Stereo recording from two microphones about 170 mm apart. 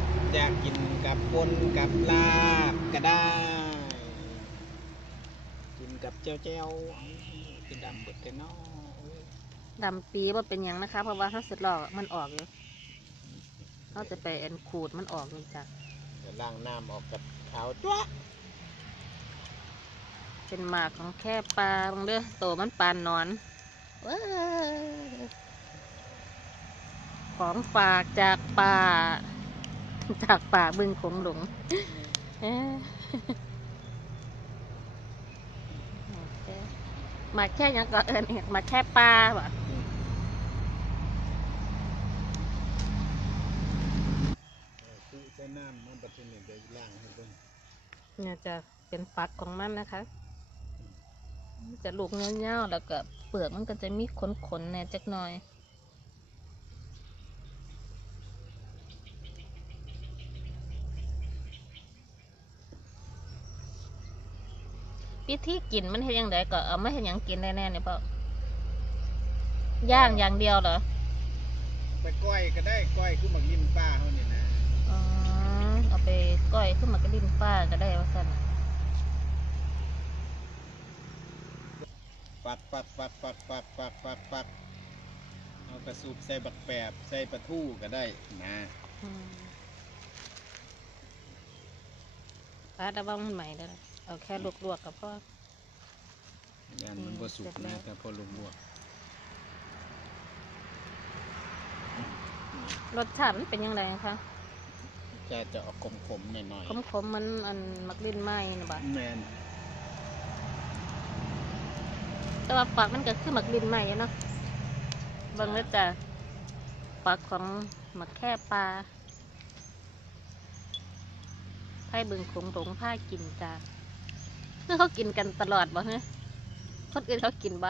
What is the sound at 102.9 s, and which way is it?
Speech, 15° left (ahead or behind).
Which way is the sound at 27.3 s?
10° left (ahead or behind).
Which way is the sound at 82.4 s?
40° left (ahead or behind).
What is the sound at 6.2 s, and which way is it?
Speech, 30° left (ahead or behind).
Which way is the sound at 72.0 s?
55° right (ahead or behind).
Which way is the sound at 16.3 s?
40° left (ahead or behind).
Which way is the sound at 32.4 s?
20° left (ahead or behind).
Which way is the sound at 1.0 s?
40° left (ahead or behind).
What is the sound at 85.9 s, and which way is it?
Speech, 40° left (ahead or behind).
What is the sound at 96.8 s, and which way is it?
Speech, 40° left (ahead or behind).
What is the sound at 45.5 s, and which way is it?
Cricket, 60° right (ahead or behind).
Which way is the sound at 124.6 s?
Centre (ahead or behind).